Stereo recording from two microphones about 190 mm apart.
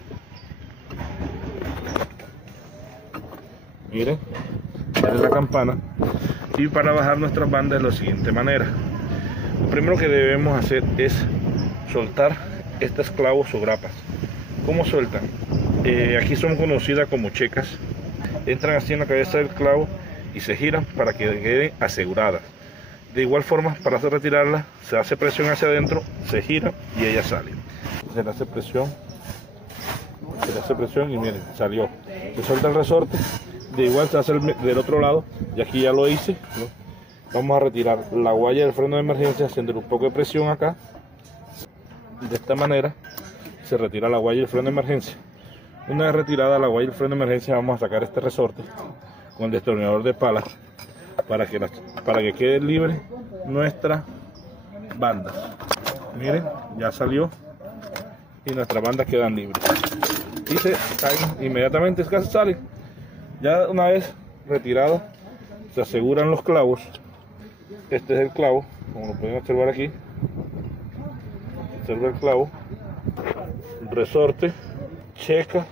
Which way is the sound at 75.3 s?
Centre (ahead or behind).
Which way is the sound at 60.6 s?
Centre (ahead or behind).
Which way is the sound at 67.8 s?
10° left (ahead or behind).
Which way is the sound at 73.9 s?
35° right (ahead or behind).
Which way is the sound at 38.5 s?
Centre (ahead or behind).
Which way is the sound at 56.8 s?
Centre (ahead or behind).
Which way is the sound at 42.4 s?
5° right (ahead or behind).